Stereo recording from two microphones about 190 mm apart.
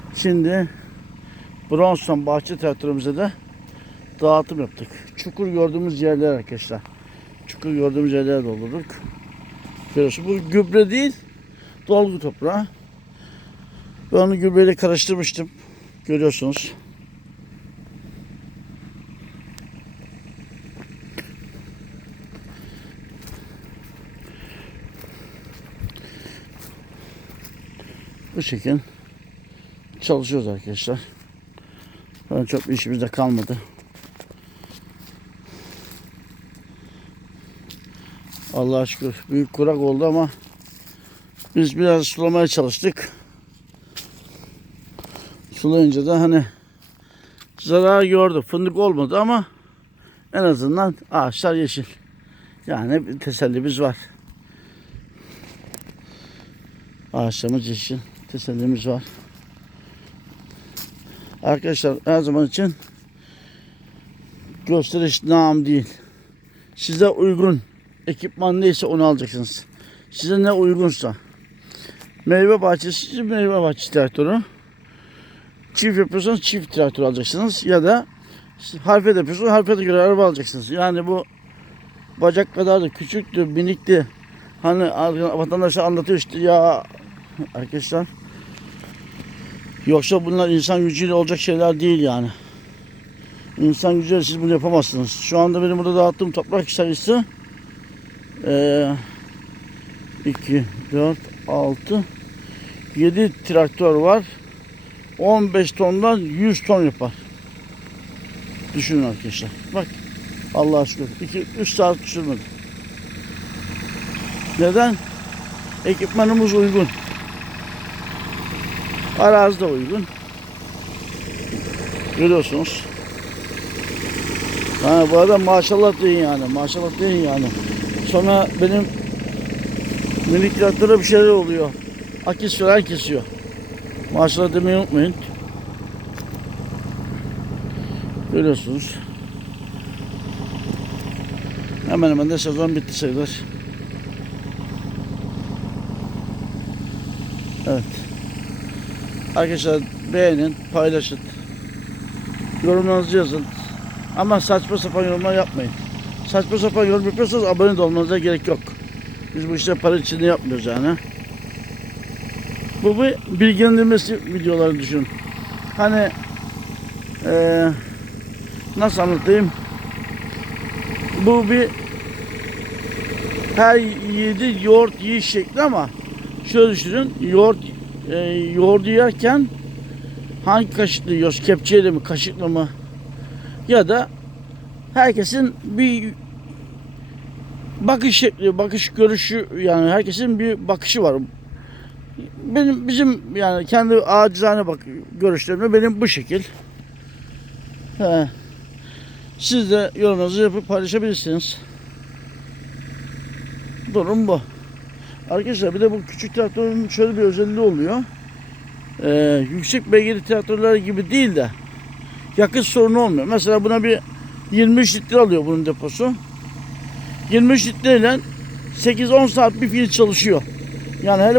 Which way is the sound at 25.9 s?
15° right (ahead or behind).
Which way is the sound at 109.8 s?
65° left (ahead or behind).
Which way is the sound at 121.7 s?
55° left (ahead or behind).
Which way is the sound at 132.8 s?
25° right (ahead or behind).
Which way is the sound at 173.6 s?
20° right (ahead or behind).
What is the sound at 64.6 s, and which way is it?
Speech, 20° left (ahead or behind).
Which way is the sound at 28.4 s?
20° right (ahead or behind).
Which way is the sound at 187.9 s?
30° right (ahead or behind).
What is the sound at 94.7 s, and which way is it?
Speech, 5° right (ahead or behind).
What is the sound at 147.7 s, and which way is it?
Speech, 10° left (ahead or behind).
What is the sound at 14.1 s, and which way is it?
Speech, 20° left (ahead or behind).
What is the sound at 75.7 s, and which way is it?
Speech, 20° right (ahead or behind).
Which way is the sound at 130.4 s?
10° right (ahead or behind).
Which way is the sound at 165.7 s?
15° right (ahead or behind).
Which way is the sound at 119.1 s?
15° right (ahead or behind).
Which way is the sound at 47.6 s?
5° right (ahead or behind).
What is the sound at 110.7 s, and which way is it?
Speech, 20° right (ahead or behind).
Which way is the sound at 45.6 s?
20° right (ahead or behind).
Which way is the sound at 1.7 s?
10° right (ahead or behind).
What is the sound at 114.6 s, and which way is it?
Speech, 5° left (ahead or behind).